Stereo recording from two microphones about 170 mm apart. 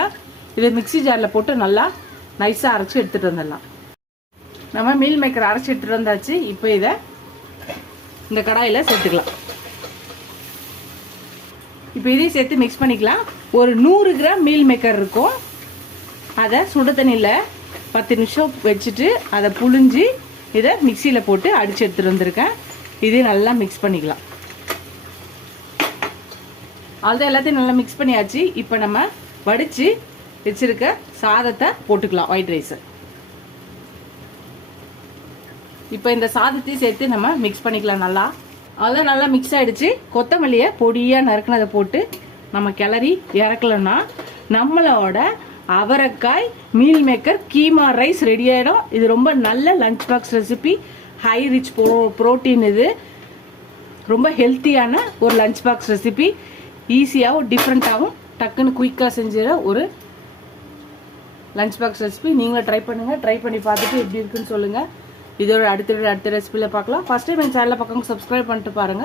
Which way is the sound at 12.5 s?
40° left (ahead or behind).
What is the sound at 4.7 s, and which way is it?
A woman's voice, 20° left (ahead or behind).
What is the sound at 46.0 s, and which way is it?
Speech, 40° left (ahead or behind).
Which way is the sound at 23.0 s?
45° left (ahead or behind).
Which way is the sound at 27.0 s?
20° left (ahead or behind).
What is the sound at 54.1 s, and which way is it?
Speech, 50° left (ahead or behind).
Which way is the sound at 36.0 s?
25° left (ahead or behind).